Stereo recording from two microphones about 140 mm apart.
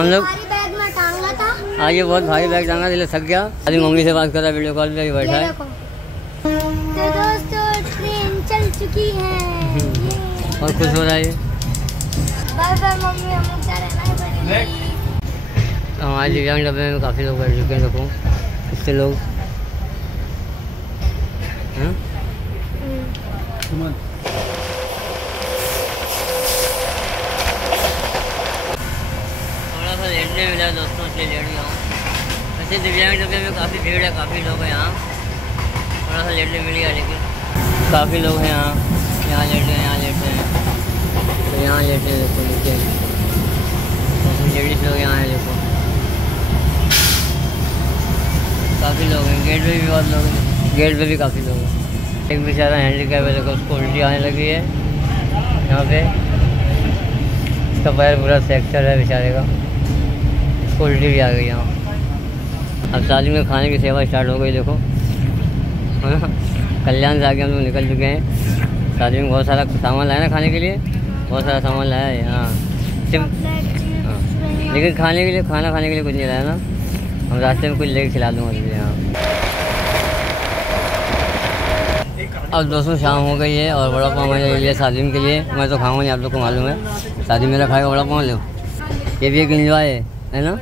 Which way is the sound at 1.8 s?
10° right (ahead or behind).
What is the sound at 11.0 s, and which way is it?
Speech, 5° left (ahead or behind).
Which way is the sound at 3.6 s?
Centre (ahead or behind).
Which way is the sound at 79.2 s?
Centre (ahead or behind).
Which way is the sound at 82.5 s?
Centre (ahead or behind).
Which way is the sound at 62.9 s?
10° right (ahead or behind).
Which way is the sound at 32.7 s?
10° right (ahead or behind).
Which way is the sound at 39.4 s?
5° right (ahead or behind).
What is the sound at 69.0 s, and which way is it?
Speech, 10° right (ahead or behind).